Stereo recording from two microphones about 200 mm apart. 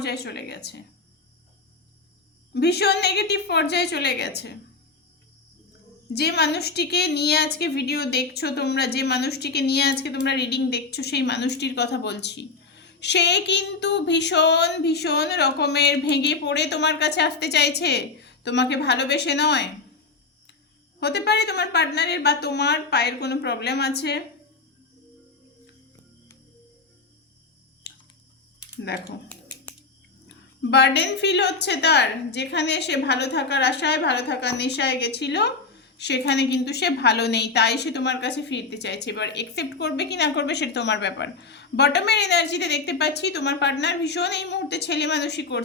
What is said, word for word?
পর্যায়ে চলে গেছে, ভীষণ নেগেটিভ পর্যায়ে চলে গেছে। যে মানুষটিকে নিয়ে আজকে ভিডিও দেখছো তোমরা, যে মানুষটিকে নিয়ে আজকে তোমরা রিডিং দেখছো, সেই মানুষটির কথা বলছি। সে কিন্তু ভীষণ ভীষণ রকমের ভেঙে পড়ে তোমার কাছে আসতে চাইছে, তোমাকে ভালোবেসে নয়। হতে পারে তোমার পার্টনারের বা তোমার পায়ের কোনো প্রবলেম আছে। দেখো, বার্ডেন ফিল হচ্ছে তার। যেখানে সে ভালো থাকার আশায়, ভালো থাকার নেশায় গেছিল, সেখানে কিন্তু সে ভালো নেই, তাই সে তোমার কাছে ফিরতে চাইছে। এবার অ্যাকসেপ্ট করবে কি না করবে সেটা তোমার ব্যাপার। বটমের এনার্জিতে দেখতে পাচ্ছি তোমার পার্টনার ভীষণ এই মুহূর্তে ছেলে মানুষই করছে।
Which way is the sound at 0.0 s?
55° left (ahead or behind).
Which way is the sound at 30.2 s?
60° left (ahead or behind).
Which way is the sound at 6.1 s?
55° left (ahead or behind).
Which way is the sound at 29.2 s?
5° left (ahead or behind).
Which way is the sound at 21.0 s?
55° left (ahead or behind).